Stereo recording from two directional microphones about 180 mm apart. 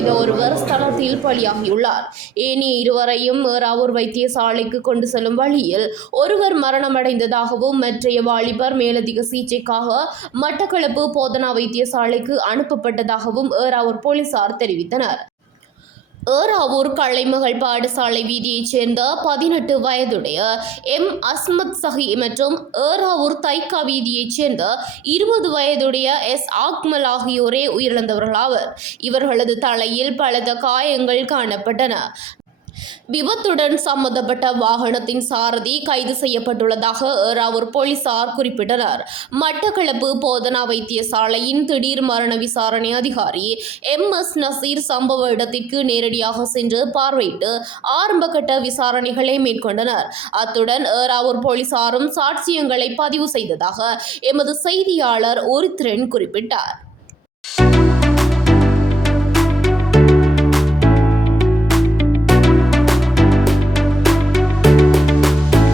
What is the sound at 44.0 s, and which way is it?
A woman's voice, 30° right (ahead or behind).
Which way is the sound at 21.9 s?
35° right (ahead or behind).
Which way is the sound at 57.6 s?
Centre (ahead or behind).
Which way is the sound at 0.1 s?
40° right (ahead or behind).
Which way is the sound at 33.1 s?
30° right (ahead or behind).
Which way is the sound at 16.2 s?
35° right (ahead or behind).